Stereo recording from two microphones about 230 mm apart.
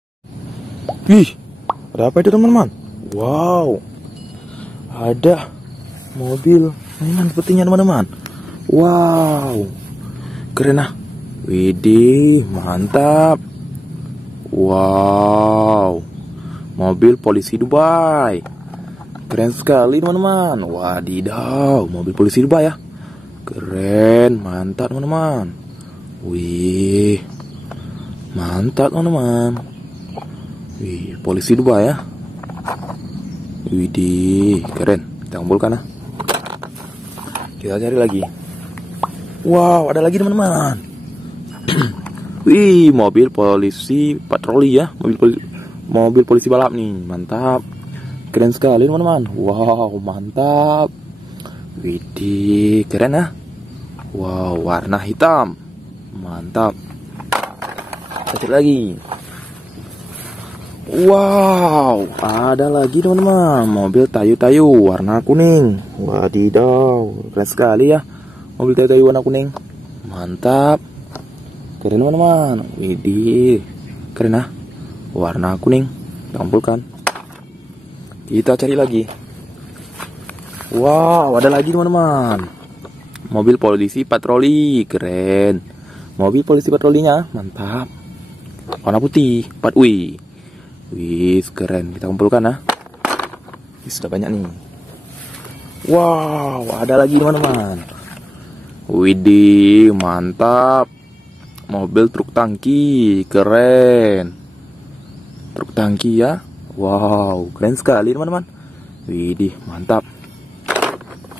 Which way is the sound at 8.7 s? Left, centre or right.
Centre.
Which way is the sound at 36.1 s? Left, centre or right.
Right.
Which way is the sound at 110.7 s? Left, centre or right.
Centre.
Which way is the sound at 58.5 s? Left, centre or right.
Centre.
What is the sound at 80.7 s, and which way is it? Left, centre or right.
Speech, centre.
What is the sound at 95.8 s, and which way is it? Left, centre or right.
Speech, centre.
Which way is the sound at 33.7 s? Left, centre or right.
Centre.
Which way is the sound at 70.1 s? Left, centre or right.
Centre.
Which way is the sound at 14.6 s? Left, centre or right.
Centre.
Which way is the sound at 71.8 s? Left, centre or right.
Right.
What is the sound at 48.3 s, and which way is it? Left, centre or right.
Speech, centre.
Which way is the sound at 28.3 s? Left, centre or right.
Centre.